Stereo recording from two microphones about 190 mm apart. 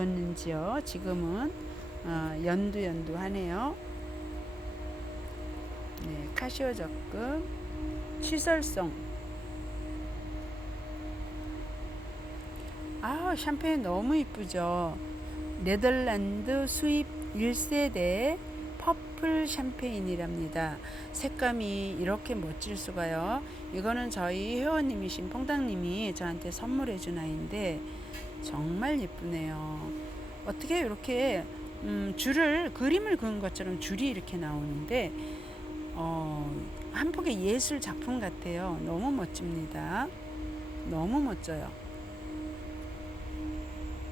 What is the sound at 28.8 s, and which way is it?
Speech, centre (ahead or behind).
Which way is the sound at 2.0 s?
Centre (ahead or behind).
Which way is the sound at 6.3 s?
5° left (ahead or behind).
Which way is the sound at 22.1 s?
5° right (ahead or behind).